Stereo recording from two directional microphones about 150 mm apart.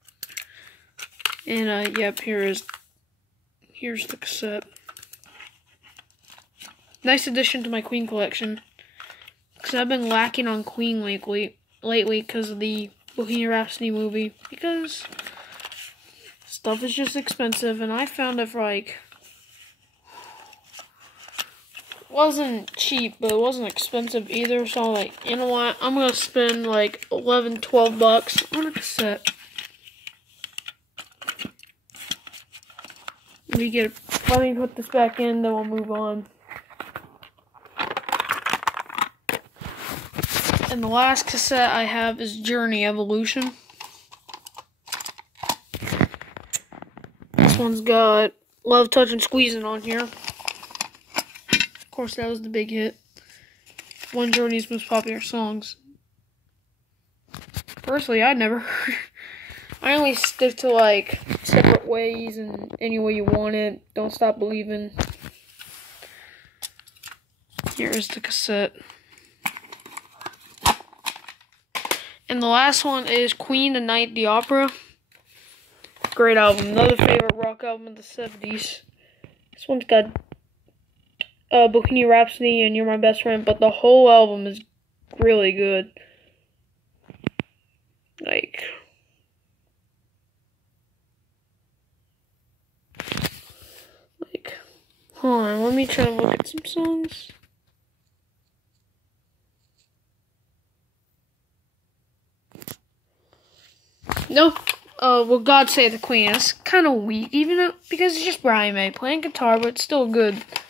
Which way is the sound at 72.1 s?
5° right (ahead or behind).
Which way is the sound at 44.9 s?
25° right (ahead or behind).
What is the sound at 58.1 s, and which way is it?
Speech, centre (ahead or behind).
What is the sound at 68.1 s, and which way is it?
Speech, 10° right (ahead or behind).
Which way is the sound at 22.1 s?
10° left (ahead or behind).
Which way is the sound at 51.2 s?
10° right (ahead or behind).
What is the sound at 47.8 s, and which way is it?
Speech, 15° right (ahead or behind).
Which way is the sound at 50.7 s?
20° right (ahead or behind).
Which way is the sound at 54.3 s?
5° right (ahead or behind).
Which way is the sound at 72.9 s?
20° right (ahead or behind).